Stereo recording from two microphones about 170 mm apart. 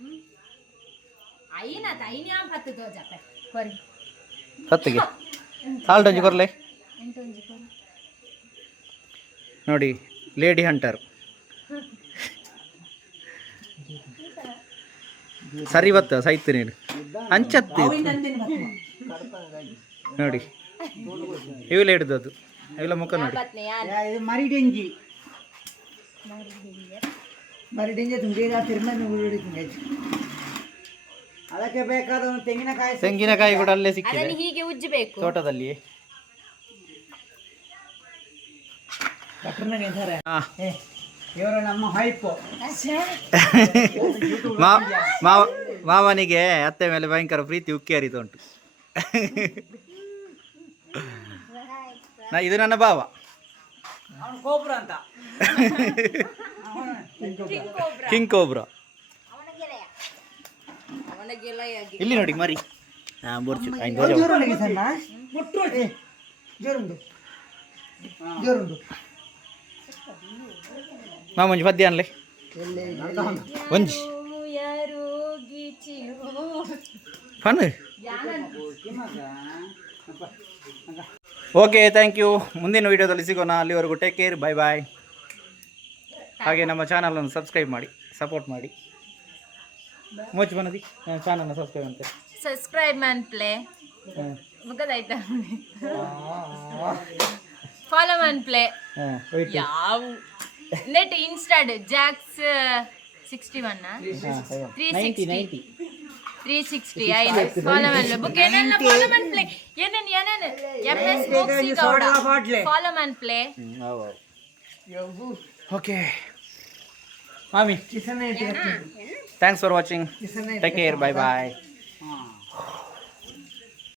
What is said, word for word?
आई ना ताई ने फत तो जाता करी फत गे साल डंजी करले ಎಂಟೊಂಜಿ कर ನೋಡಿ ಲೇಡಿ ಹಂಟರ್ ಸರಿ ಬತ್ತ ಸೈತ್ ನೀನು ಅಂಚತ್ತಿ ನೋಡಿ ಇವೆಲ್ಲ ಹಿಡಿದದ್ದು ಇವೆಲ್ಲ ಮುಖ ನೋಡಿ ಮರಿಡೆಂಜಿ ಮರಿಡೆಂಜಿ ತುಂಬಿದ ತಿರ್ಮನೆ ಉರುಳಿದೆ ಅದಕ್ಕೆ ಬೇಕಾದ ಒಂದು ತೆಂಗಿನಕಾಯಿ ತೆಂಗಿನಕಾಯಿ ಕೂಡ ಅಲ್ಲೇ ಸಿಕ್ಕಿದೆ ಅದನ್ನ ಹೀಗೆ ಉಜ್ಜಬೇಕು ತೋಟದಲ್ಲಿ ಡಾಕ್ಟರ್ನ ಗೆಂತಾರೆ ಏ ಇವರು ನಮ್ಮ ಹೈಪ್ ಮಾವನಿಗೆ ಅತ್ತೆ ಮೇಲೆ ಭಯಂಕರ ಪ್ರೀತಿ ಉಕ್ಕಿ ಹರಿತ ಉಂಟು ಇದು ನನ್ನ ಭಾವ ಅವನು ಕೋಬ್ರಾ ಅಂತ ಕಿಂಗ್ ಕೋಬ್ರಾ ಇಲ್ಲಿ ನೋಡಿ ಮರಿ ಮಾಮಂಜಿ ಪದ್ಯ ಅನ್ಲೆ ಒಂಜಿ ಫನ್ ಓಕೆ ಥ್ಯಾಂಕ್ ಯು ಮುಂದಿನ ವಿಡಿಯೋದಲ್ಲಿ ಸಿಗೋಣ ಅಲ್ಲಿವರೆಗೂ ಟೇಕ್ ಕೇರ್ ಬಾಯ್ ಬಾಯ್ ಹಾಗೆ ನಮ್ಮ ಚಾನಲನ್ನು ಸಬ್ಸ್ಕ್ರೈಬ್ ಮಾಡಿ ಸಪೋರ್ಟ್ ಮಾಡಿ ಮೋಚ್ ಬನ್ನದಿ ಚಾನಲ್ನ ಸಬ್ಸ್ಕ್ರೈಬ್ ಅಂತ subscribe Mann play ಮುಗದಾಯ್ತಾ follow Mann play ಯಾವ net ಇನ್ಸ್ಟಾಡ್ Jacks sixty one three sixty three sixty ಐದು ಫಾಲೋ ಮನ್ ಬುಕ್ ಏನೆಲ್ಲ ಫಾಲೋ ಮನ್ ಪ್ಲೇ ಏನೇನು ಏನೇನು M S boxy Gowda follow Mann play okay Mami Thanks for watching. Take care. Bye bye.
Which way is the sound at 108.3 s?
80° left.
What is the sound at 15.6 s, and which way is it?
Speech, centre (ahead or behind).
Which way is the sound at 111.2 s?
15° right (ahead or behind).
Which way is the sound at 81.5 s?
15° left (ahead or behind).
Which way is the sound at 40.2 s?
Centre (ahead or behind).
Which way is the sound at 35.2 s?
5° right (ahead or behind).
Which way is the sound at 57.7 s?
Centre (ahead or behind).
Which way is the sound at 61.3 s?
55° left (ahead or behind).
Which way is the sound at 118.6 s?
90° left.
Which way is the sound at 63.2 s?
10° left (ahead or behind).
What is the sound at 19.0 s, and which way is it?
Cricket, 55° right (ahead or behind).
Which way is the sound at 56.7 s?
15° right (ahead or behind).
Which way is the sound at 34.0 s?
50° left (ahead or behind).